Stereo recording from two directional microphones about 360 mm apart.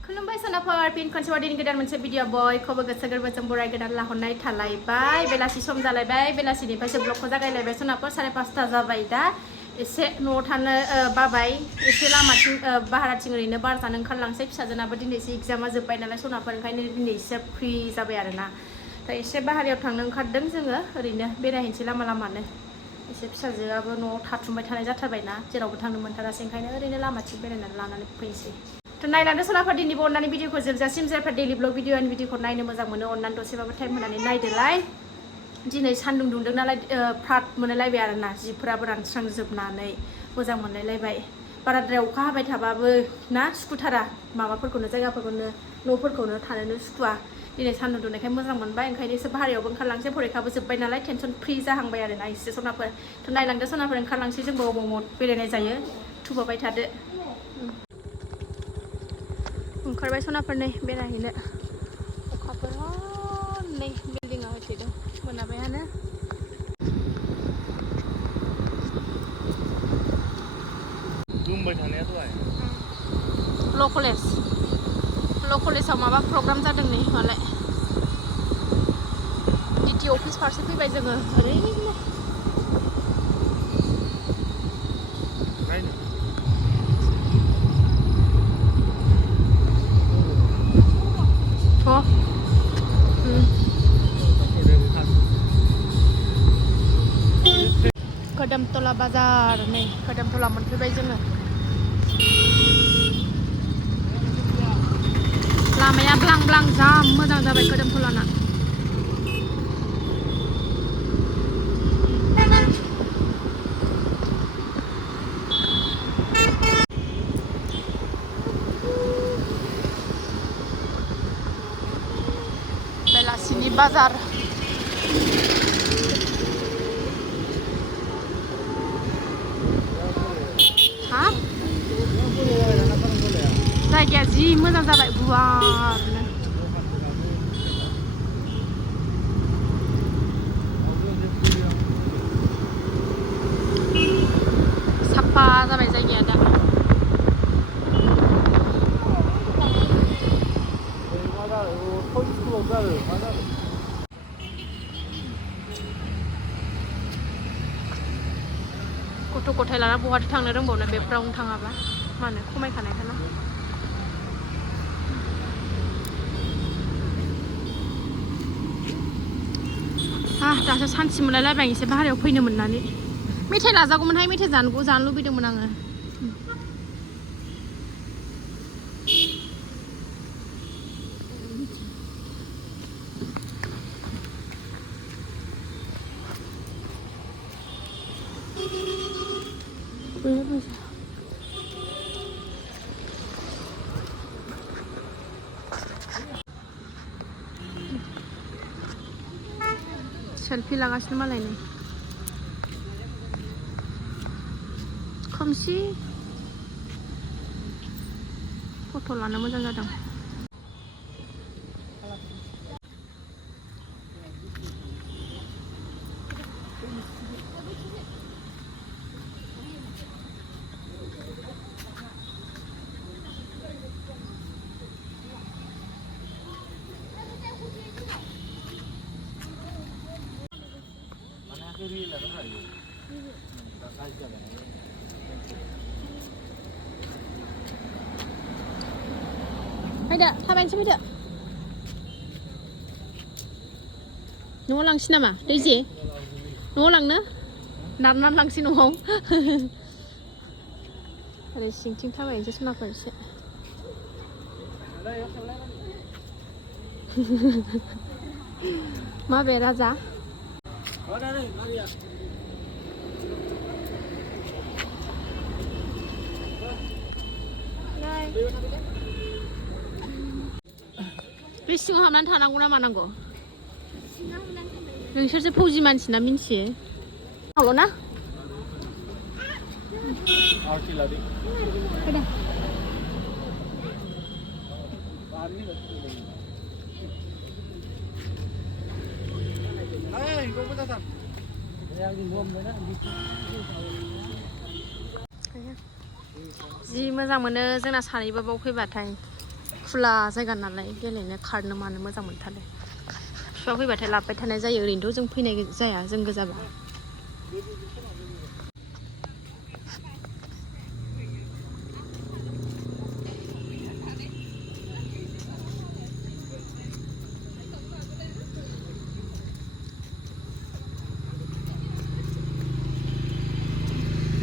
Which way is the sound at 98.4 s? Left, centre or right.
Centre.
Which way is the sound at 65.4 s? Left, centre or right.
Centre.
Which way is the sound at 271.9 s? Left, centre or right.
Right.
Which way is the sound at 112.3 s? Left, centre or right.
Right.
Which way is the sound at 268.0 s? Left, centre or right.
Centre.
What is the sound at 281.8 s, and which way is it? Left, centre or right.
Vehicle, centre.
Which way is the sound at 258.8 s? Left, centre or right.
Centre.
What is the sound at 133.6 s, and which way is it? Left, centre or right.
Speech, centre.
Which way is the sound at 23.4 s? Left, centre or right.
Centre.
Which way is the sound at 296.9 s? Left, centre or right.
Centre.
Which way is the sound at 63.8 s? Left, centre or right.
Centre.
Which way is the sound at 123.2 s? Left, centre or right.
Centre.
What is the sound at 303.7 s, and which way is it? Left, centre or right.
Speech, centre.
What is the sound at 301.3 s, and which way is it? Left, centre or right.
Speech, centre.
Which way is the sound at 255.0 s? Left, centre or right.
Centre.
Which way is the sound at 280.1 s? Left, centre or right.
Centre.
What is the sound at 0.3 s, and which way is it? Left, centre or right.
A woman's voice, centre.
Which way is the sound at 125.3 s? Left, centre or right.
Right.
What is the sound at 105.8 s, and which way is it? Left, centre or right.
Speech, centre.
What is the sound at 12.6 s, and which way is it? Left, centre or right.
A woman's voice, centre.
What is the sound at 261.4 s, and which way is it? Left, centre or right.
A woman's voice, centre.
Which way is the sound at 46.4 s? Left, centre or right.
Centre.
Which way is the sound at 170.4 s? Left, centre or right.
Centre.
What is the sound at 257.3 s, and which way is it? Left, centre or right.
A woman's voice, centre.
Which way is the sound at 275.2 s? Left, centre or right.
Centre.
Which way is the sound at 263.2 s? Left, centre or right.
Centre.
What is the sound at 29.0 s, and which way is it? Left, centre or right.
A woman's voice, centre.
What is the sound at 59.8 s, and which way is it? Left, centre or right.
A woman's voice, centre.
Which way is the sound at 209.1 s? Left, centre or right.
Centre.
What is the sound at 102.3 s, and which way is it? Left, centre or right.
Vehicle, right.